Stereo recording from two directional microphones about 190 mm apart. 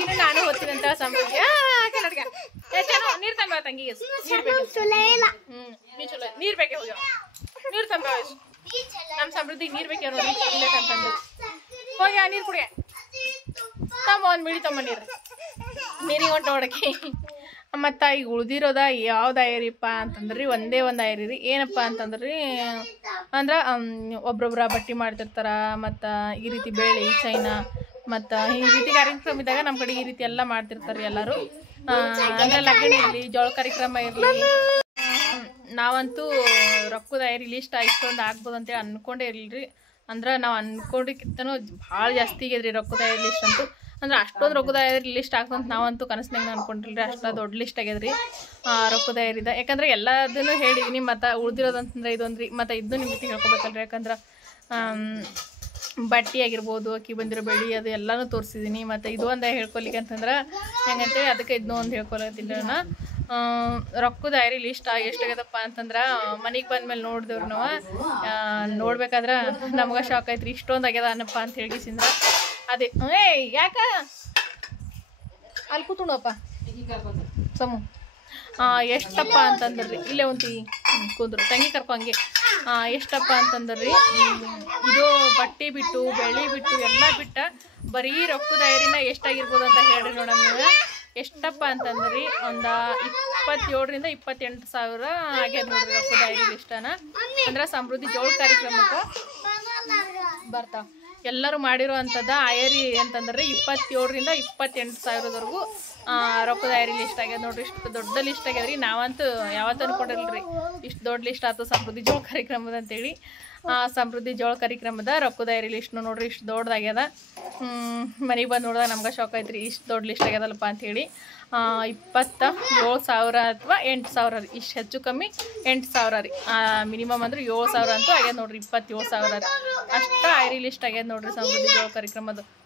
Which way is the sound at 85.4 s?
Centre (ahead or behind).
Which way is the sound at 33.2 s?
Centre (ahead or behind).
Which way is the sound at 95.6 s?
30° left (ahead or behind).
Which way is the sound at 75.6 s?
15° left (ahead or behind).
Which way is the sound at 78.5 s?
Centre (ahead or behind).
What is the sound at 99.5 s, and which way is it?
Child singing, 30° left (ahead or behind).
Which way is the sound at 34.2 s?
10° left (ahead or behind).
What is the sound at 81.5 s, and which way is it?
A man's voice, centre (ahead or behind).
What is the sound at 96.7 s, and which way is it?
A child's voice, centre (ahead or behind).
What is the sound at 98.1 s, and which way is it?
A child's voice, 30° left (ahead or behind).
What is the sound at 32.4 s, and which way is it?
A child's voice, 55° left (ahead or behind).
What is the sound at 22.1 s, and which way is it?
Speech, centre (ahead or behind).